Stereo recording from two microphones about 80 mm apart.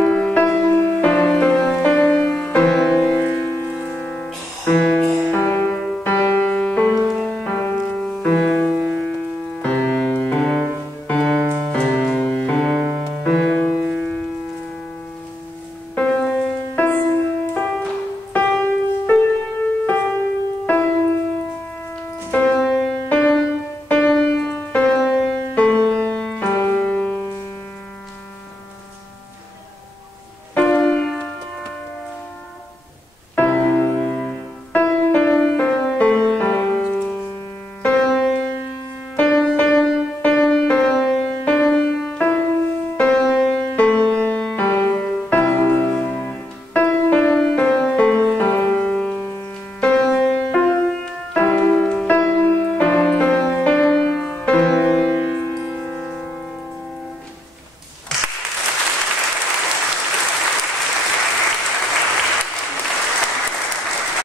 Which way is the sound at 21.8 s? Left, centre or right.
Left.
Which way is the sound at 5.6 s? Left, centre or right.
Left.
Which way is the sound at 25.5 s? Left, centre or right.
Centre.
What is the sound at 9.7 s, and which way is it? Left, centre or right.
Music, centre.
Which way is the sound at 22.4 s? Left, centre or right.
Centre.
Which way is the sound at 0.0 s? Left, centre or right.
Centre.